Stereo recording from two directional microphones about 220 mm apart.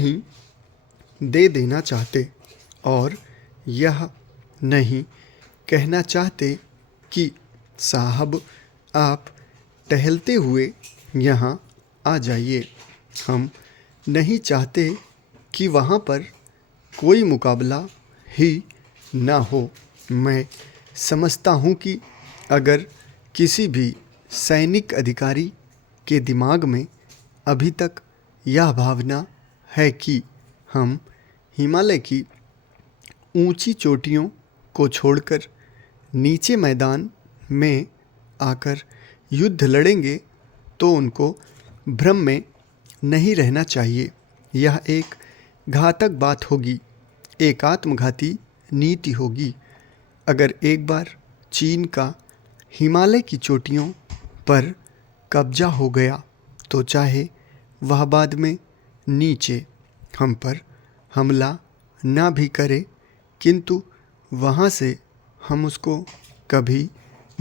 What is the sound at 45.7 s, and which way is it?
A man's voice, 50° left (ahead or behind).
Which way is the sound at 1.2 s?
50° left (ahead or behind).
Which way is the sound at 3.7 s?
50° left (ahead or behind).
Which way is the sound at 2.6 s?
50° left (ahead or behind).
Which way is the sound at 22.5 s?
50° left (ahead or behind).